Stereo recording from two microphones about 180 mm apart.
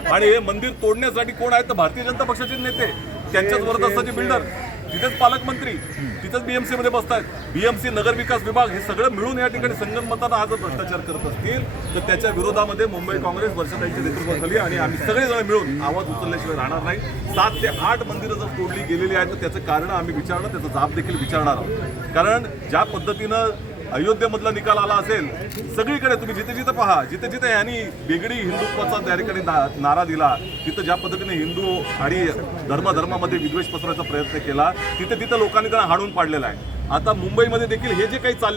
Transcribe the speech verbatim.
आणि हे मंदिर तोडण्यासाठी कोण आहेत तर भारतीय जनता पक्षाचे नेते, त्यांच्याच वरदस्ताचे बिल्डर, तिथेच पालकमंत्री, तिथेच बीएमसी मध्ये बसतायत. बीएमसी, नगर विकास विभाग हे सगळं मिळून या ठिकाणी संगनमतानं आज भ्रष्टाचार करत असतील तर त्याच्या विरोधामध्ये मुंबई काँग्रेस वर्षाताईंच्या नेतृत्वाखाली आणि आम्ही सगळेजण मिळून आवाज उचलल्याशिवाय राहणार नाही. सात ते आठ मंदिरं जर तोडली गेलेली आहेत तर त्याचं कारण आम्ही विचारणार, त्याचा जाब देखील विचारणार आहोत. कारण ज्या पद्धतीनं अयोध्येमधला निकाल आला असेल, सगळीकडे तुम्ही जिथे जिथे पहा, जिथे जिथे यांनी वेगळी हिंदुत्वाचा त्या ठिकाणी नारा दिला, तिथं ज्या पद्धतीने हिंदू आणि धर्मधर्मामध्ये विद्वेष पसरवायचा प्रयत्न केला, तिथे तिथे लोकांनी त्यांना हाणून पाडलेला आहे. आता मुंबईमध्ये देखील हे जे काही चालले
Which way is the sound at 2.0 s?
15° left (ahead or behind).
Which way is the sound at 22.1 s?
5° right (ahead or behind).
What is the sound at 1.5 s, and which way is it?
A man's voice, 35° left (ahead or behind).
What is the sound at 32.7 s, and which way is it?
Speech, 5° right (ahead or behind).